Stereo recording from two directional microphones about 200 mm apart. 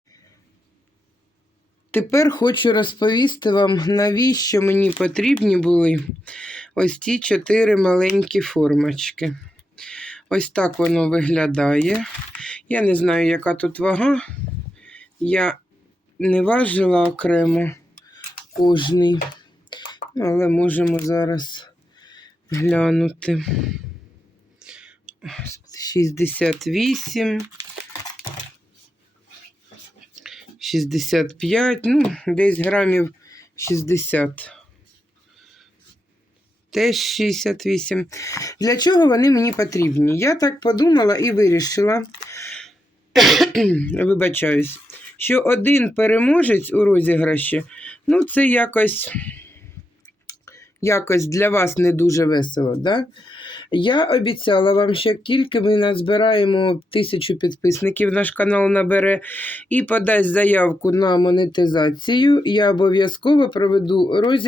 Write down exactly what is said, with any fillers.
Тепер хочу розповісти вам, навіщо мені потрібні були ось ці чотири маленькі формочки. Ось так воно виглядає. Я не знаю, яка тут вага. Я не важила окремо кожний. Але можемо зараз глянути. шістдесят вісім. шістдесят п'ять, ну, десь грамів шістдесят. Теж шістдесят вісім. Для чого вони мені потрібні? Я так подумала і вирішила, вибачаюсь, що один переможець у розіграші, ну, це якось, якось для вас не дуже весело, да? Я обіцяла вам, що як тільки ми назбираємо тисячу підписників, наш канал набере і подасть заявку на монетизацію, я обов'язково проведу розіграш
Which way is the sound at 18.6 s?
25° left (ahead or behind).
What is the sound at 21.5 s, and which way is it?
Neigh, 20° left (ahead or behind).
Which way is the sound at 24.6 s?
5° right (ahead or behind).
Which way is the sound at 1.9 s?
10° left (ahead or behind).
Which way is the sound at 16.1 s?
5° left (ahead or behind).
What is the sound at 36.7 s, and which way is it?
Speech, centre (ahead or behind).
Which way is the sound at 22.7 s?
5° left (ahead or behind).